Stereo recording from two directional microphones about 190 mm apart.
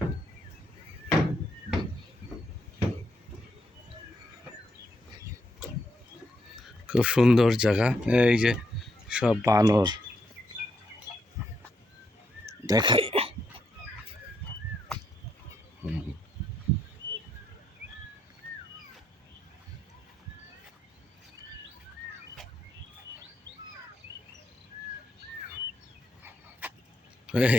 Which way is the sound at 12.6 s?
25° right (ahead or behind).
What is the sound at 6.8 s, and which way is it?
Speech, 5° right (ahead or behind).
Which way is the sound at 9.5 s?
20° right (ahead or behind).